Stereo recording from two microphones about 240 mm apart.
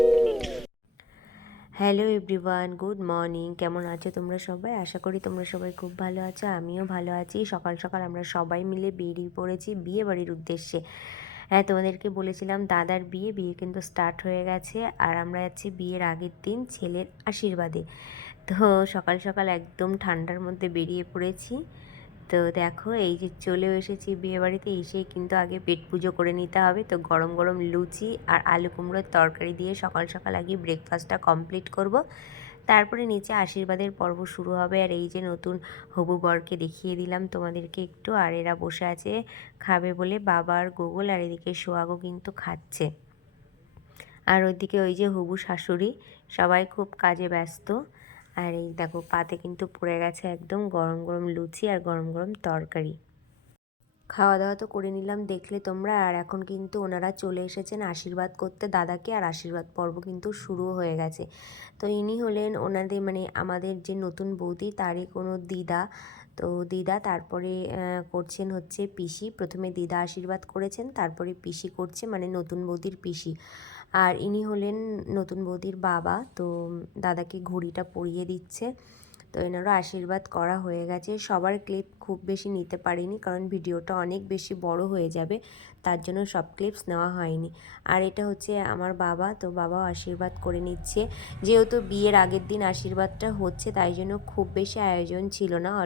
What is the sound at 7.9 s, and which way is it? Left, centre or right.
A woman's voice, left.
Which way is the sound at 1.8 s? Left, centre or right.
Centre.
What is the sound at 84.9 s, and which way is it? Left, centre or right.
A woman's voice, left.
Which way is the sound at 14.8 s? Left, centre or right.
Left.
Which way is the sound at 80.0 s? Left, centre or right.
Left.